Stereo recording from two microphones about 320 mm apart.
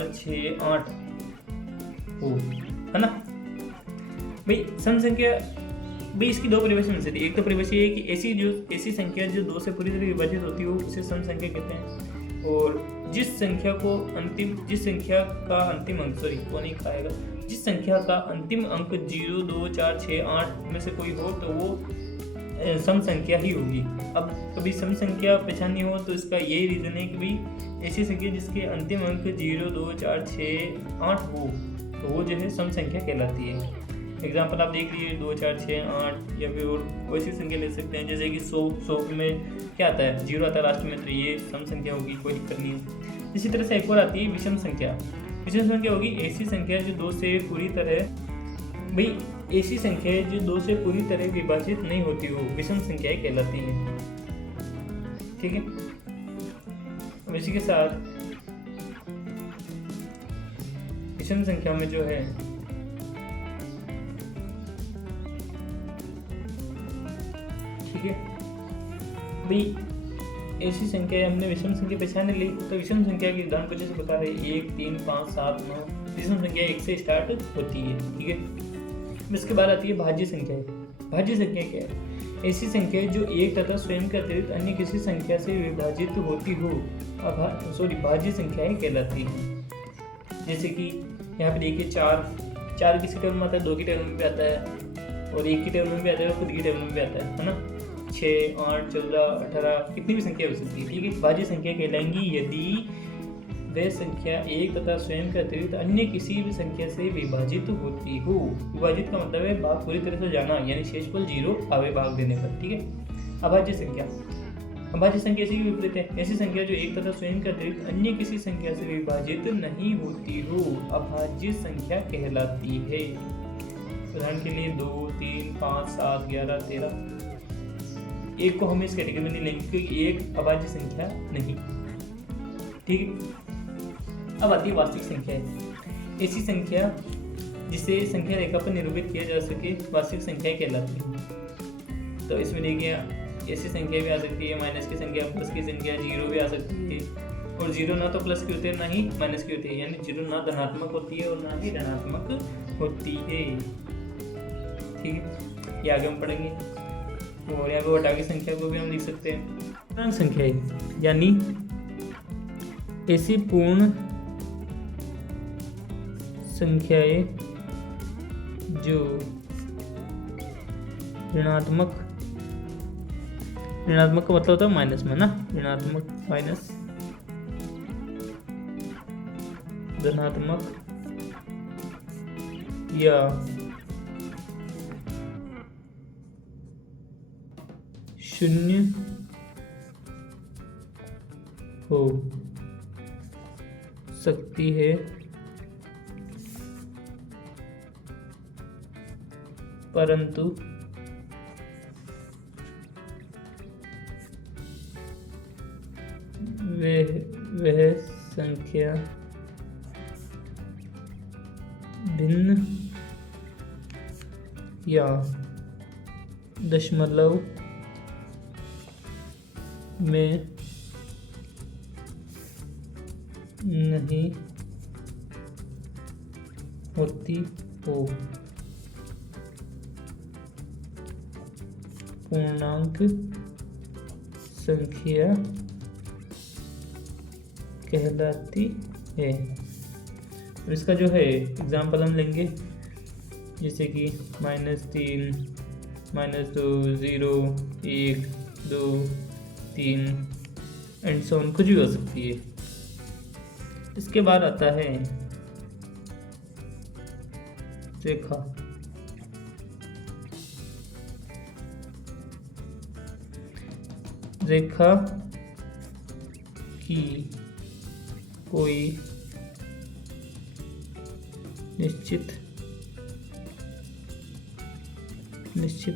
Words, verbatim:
छः आठ हो, है ना भाई। सम संख्या भाई इसकी दो परिभाषा मिल सकती है। एक तो परिभाषा ये कि ऐसी जो ऐसी संख्या जो दो से पूरी तरह विभाजित होती हो उसे सम संख्या कहते हैं, और जिस संख्या को अंतिम जिस संख्या का अंतिम अंक सॉरी वो नहीं खाएगा जिस संख्या का अंतिम अंक जीरो दो चार छः आठ में से कोई हो तो वो सम संख्या ही होगी। अब कभी सम संख्या पहचाननी हो तो इसका यही रीज़न है कि भाई ऐसी संख्या जिसके अंतिम अंक जीरो दो चार छः आठ हो तो वो जो है सम संख्या कहलाती है। एग्जाम्पल आप देख लीजिए दो चार छः आठ, या फिर और कोई सी संख्या ले सकते हैं जैसे कि सौ सौ में क्या आता है जीरो आता है लास्ट में, तो ये सम संख्या होगी, कोई दिक्कत नहीं है। इसी तरह से एक और आती है विषम संख्या। विषम संख्या होगी ऐसी संख्या जो दो से पूरी तरह भाई ऐसी संख्या जो दो से पूरी तरह विभाजित नहीं होती हो विषम संख्याएं कहलाती हैं। ठीक है, अब इसी के साथ विषम संख्या में जो है ठीक है भाई ऐसी संख्या हमने विषम संख्या पहचान ली, तो विषम संख्या के उदाहरण को जैसे बता रहे एक तीन पाँच सात नौ, विषम संख्या एक से स्टार्ट होती है। ठीक है, इसके बाद आती है भाज्य संख्या। भाज्य संख्या क्या है? ऐसी संख्या जो एक तथा स्वयं के अतिरिक्त अन्य किसी संख्या से विभाजित होती हो अब सॉरी भाज्य संख्याएं कहलाती हैं। जैसे कि यहाँ पे देखिए चार चार किसी टर्म में आता है, दो की टर्म में भी आता है, और एक की टर्म में भी आता है, और खुद की टर्म में भी आता है, है ना। छः आठ चौदह अठारह कितनी भी संख्या हो सकती है। ठीक है, भाज्य संख्या कहलाएंगी यदि वह संख्या एक तथा स्वयं के अतिरिक्त अन्य किसी भी संख्या से विभाजित होती हो। विभाजित का मतलब है भाग पूरी तरह से जाना, यानी शेषफल जीरो आवे भाग देने पर। ठीक है, अभाज्य संख्या। अभाज्य संख्या ऐसी विपरीत है, ऐसी संख्या जो एक तथा स्वयं के अतिरिक्त अन्य किसी संख्या से विभाजित नहीं होती हो अभाज्य संख्या कहलाती है। उदाहरण के लिए दो तीन पाँच सात ग्यारह तेरह, एक को हम इस कैटेगरी में नहीं लेंगे क्योंकि एक अभाज्य संख्या नहीं। ठीक है, अब आती है वास्तविक संख्या है। ऐसी संख्या जिसे संख्या रेखा पर निरूपित किया जा सके वास्तविक संख्या कहलाती है। तो इसमें देखिए ऐसी संख्या भी आ सकती है माइनस की संख्या, प्लस की संख्या, जीरो भी आ सकती है, और जीरो ना तो प्लस की होती है ना ही माइनस की होती है, यानी जीरो ना धनात्मक होती है और ना ही ऋणात्मक होती है। ठीक है, ये आगे हम पढ़ेंगे। और यहाँ पे बटा की संख्या को भी हम लिख सकते हैं पूर्णांक संख्या, यानी ऐसी पूर्ण संख्याएं जो ऋणात्मक ऋणात्मक का मतलब होता है माइनस में ना, ऋणात्मक माइनस धनात्मक या शून्य हो सकती है परंतु वह वह संख्या भिन्न या दशमलव में नहीं होती हो। पूर्णांक संख्या कहलाती है। इसका जो है एग्जाम्पल हम लेंगे, जैसे कि माइनस तीन, माइनस दो, ज़ीरो, एक, दो, तीन एंड सो ऑन, कुछ भी हो सकती है। इसके बाद आता है रेखा। रेखा की कोई निश्चित निश्चित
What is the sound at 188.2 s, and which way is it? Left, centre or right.
Speech, left.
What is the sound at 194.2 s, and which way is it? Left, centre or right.
Speech, left.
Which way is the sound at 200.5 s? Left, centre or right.
Centre.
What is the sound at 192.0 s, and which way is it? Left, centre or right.
Music, centre.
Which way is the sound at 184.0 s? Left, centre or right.
Centre.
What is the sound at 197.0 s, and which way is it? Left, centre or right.
Music, centre.